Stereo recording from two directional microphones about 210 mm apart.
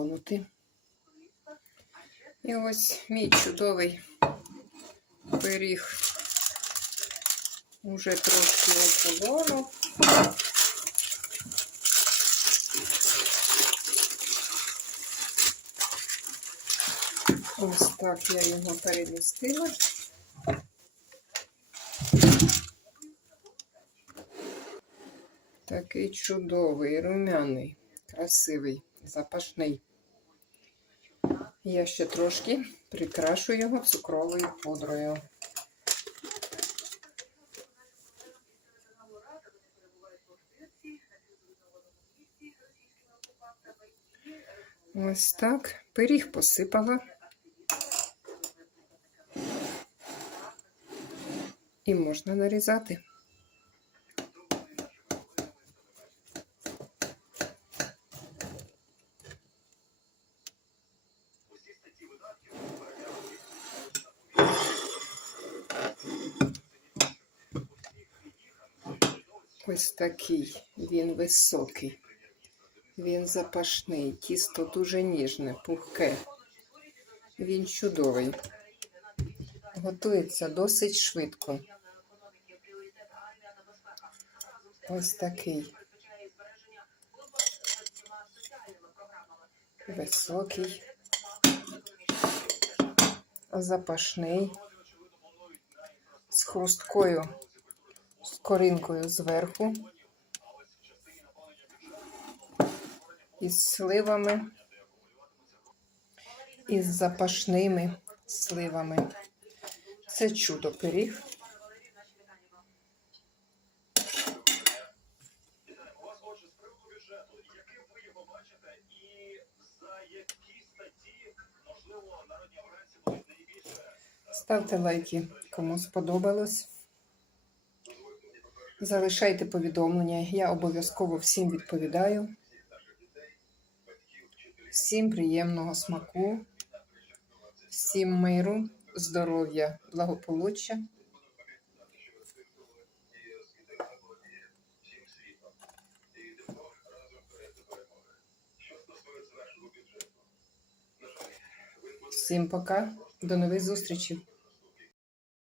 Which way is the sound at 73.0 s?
40° left (ahead or behind).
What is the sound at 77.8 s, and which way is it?
Speech, 50° left (ahead or behind).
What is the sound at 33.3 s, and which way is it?
Speech, 50° left (ahead or behind).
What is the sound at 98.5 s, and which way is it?
Speech, 25° left (ahead or behind).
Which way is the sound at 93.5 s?
15° left (ahead or behind).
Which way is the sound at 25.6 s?
50° left (ahead or behind).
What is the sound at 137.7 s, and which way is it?
Speech, centre (ahead or behind).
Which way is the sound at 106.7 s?
5° left (ahead or behind).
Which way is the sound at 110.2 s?
5° left (ahead or behind).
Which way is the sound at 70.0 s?
55° left (ahead or behind).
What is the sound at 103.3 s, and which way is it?
Speech, 15° left (ahead or behind).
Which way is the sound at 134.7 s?
5° left (ahead or behind).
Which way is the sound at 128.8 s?
5° left (ahead or behind).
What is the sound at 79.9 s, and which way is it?
Speech, 20° left (ahead or behind).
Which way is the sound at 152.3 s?
5° left (ahead or behind).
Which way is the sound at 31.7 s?
50° left (ahead or behind).